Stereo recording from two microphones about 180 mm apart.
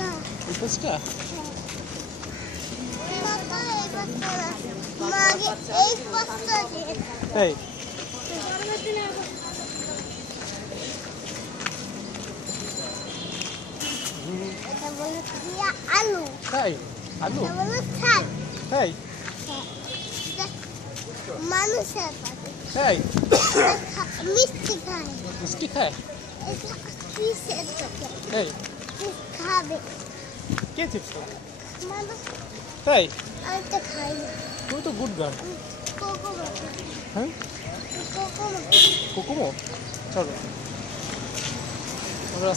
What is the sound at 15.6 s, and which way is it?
A child's voice, 5° left (ahead or behind).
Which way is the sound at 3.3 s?
25° left (ahead or behind).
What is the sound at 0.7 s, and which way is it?
Speech, 30° left (ahead or behind).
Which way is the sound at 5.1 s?
15° left (ahead or behind).